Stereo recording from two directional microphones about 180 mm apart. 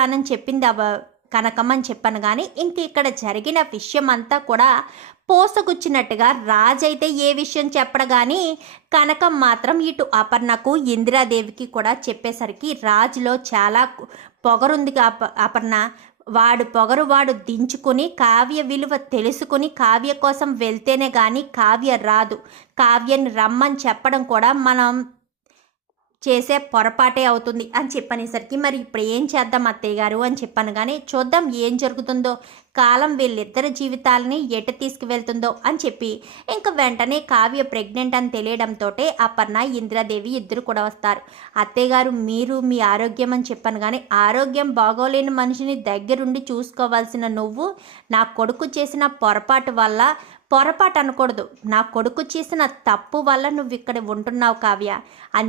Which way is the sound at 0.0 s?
30° right (ahead or behind).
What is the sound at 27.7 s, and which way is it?
A woman's voice, 10° right (ahead or behind).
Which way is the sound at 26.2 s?
40° right (ahead or behind).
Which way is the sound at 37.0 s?
30° right (ahead or behind).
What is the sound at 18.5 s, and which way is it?
A woman's voice, 35° right (ahead or behind).